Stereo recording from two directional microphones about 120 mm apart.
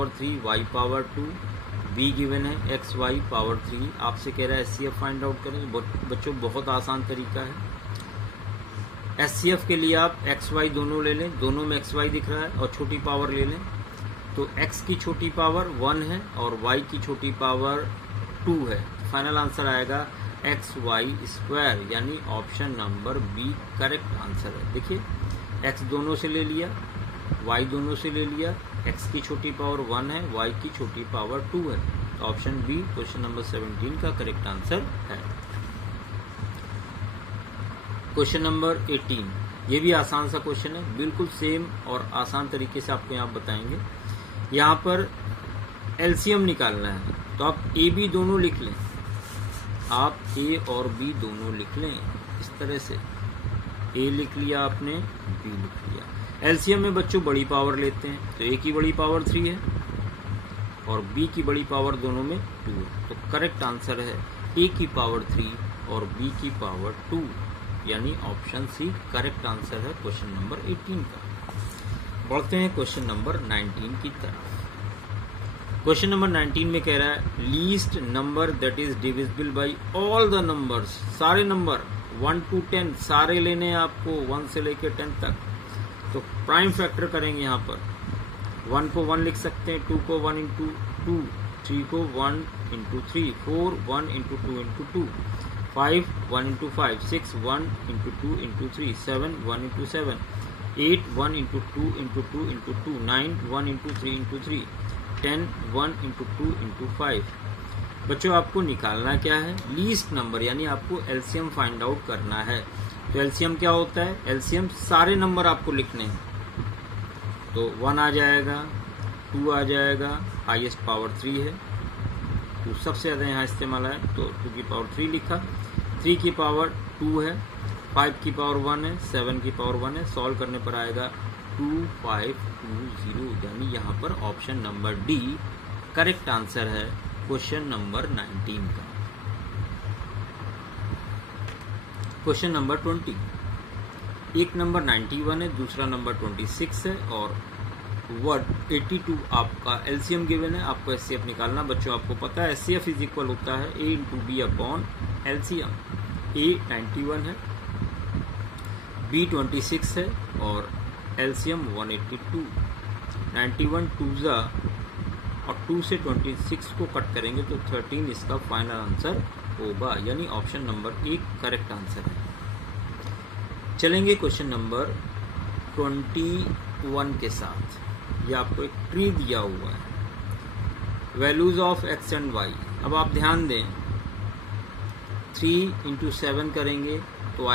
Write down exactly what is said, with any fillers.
Power three Y power to, be given है x Y power three. आपसे कह रहा है H C F find out करें। बच्चों बहुत आसान तरीका है। एच सी एफ के लिए आप एक्स वाई दोनों ले लें, दोनों में एक्स वाई दिख रहा है, और छोटी पावर ले लें। तो x की छोटी पावर वन है और y की छोटी पावर टू है। फाइनल आंसर आएगा एक्स वाई स्क्वायर, यानी option number B correct answer है। देखिए x दोनों से ले लिया, y दोनों से ले लिया, x की छोटी पावर वन है, y की छोटी पावर टू है। तो option B question number seventeen का करेक्ट आंसर है। क्वेश्चन नंबर एटीन, ये भी आसान सा क्वेश्चन है, बिल्कुल सेम और आसान तरीके से आपको यहाँ बताएंगे। यहाँ पर एलसीएम निकालना है, तो आप ए बी दोनों लिख लें, आप ए और बी दोनों लिख लें इस तरह से। ए लिख लिया आपने, बी लिख लिया। एलसीएम में बच्चों बड़ी पावर लेते हैं, तो ए की बड़ी पावर थ्री है और बी की बड़ी पावर दोनों में टू है। तो करेक्ट आंसर है ए की पावर थ्री और बी की पावर टू, यानी ऑप्शन सी करेक्ट आंसर है क्वेश्चन नंबर एटीन का। बढ़ते हैं क्वेश्चन नंबर नाइनटीन की तरफ। क्वेश्चन नंबर नाइनटीन में कह रहा है least number that is divisible by all the numbers. सारे नंबर वन टू टेन सारे लेने हैं आपको, वन से लेकर टेन तक। तो प्राइम फैक्टर करेंगे यहाँ पर। वन को वन लिख सकते हैं, टू को वन इंटू टू, थ्री को one into three, four one into two into two, five one into five, six one into two into three, seven one into seven, eight one into two into two into two, nine one into three into three, ten one into two into five. बच्चों आपको निकालना क्या है? Least number, यानी आपको LCM find out करना है। तो एलसीएम क्या होता है? एलसीएम सारे नंबर आपको लिखने हैं। तो वन आ जाएगा, टू आ जाएगा, हाईएस्ट पावर थ्री है, टू सबसे ज़्यादा यहाँ इस्तेमाल है, तो टू की पावर थ्री लिखा, थ्री की पावर टू है, फाइव की पावर वन है, सेवन की पावर वन है। सॉल्व करने पर आएगा टू फाइव टू जीरो, यानी यहाँ पर option number D correct answer है क्वेश्चन नंबर नाइनटीन का। क्वेश्चन नंबर ट्वेंटी, एक नंबर नाइन्टी वन है, दूसरा नंबर ट्वेंटी सिक्स है और वर्ड एटी टू आपका एलसीएम गिवन है। आपको एचसीएफ निकालना। बच्चों आपको पता है एचसीएफ इज इक्वल होता है ए इंटू बी अपॉन एलसीएम। ए नाइन्टी वन है, बी ट्वेंटी सिक्स है और LCM one eighty two. Ninety one two जा और टू से ट्वेंटी सिक्स को कट करेंगे तो थर्टीन इसका फाइनल आंसर होगा, यानी ऑप्शन नंबर एक करेक्ट आंसर है। चलेंगे क्वेश्चन नंबर ट्वेंटी वन के साथ। ये आपको एक ट्री दिया हुआ है, values of x and Y. अब आप ध्यान दें, थ्री इंटू सेवन करेंगे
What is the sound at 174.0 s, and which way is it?
Speech, 35° right (ahead or behind).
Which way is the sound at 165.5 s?
30° right (ahead or behind).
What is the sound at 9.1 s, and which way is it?
Speech, 30° right (ahead or behind).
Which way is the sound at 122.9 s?
30° right (ahead or behind).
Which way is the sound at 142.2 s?
30° right (ahead or behind).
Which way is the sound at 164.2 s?
30° right (ahead or behind).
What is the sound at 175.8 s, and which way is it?
Speech, 30° right (ahead or behind).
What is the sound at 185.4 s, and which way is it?
Speech, 30° right (ahead or behind).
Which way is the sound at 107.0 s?
30° right (ahead or behind).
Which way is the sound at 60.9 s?
30° right (ahead or behind).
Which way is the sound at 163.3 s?
25° right (ahead or behind).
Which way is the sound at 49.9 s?
25° right (ahead or behind).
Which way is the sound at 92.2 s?
30° right (ahead or behind).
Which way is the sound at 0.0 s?
30° right (ahead or behind).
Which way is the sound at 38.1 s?
35° right (ahead or behind).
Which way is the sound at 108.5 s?
35° right (ahead or behind).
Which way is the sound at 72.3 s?
35° right (ahead or behind).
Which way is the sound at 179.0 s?
30° right (ahead or behind).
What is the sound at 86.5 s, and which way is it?
Speech, 30° right (ahead or behind).